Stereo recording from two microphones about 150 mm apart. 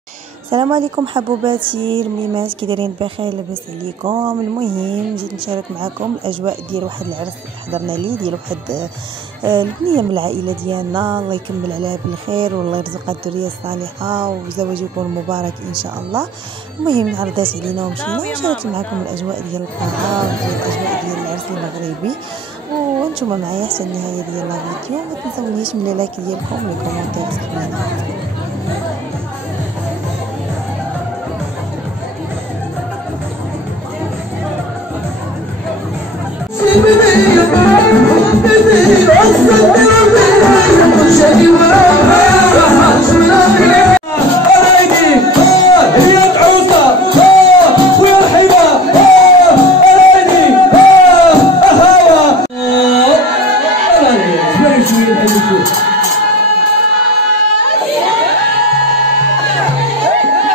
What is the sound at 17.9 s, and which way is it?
Speech, 10° left (ahead or behind).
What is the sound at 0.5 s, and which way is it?
Speech, 35° right (ahead or behind).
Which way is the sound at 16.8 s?
35° right (ahead or behind).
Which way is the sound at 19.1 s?
35° right (ahead or behind).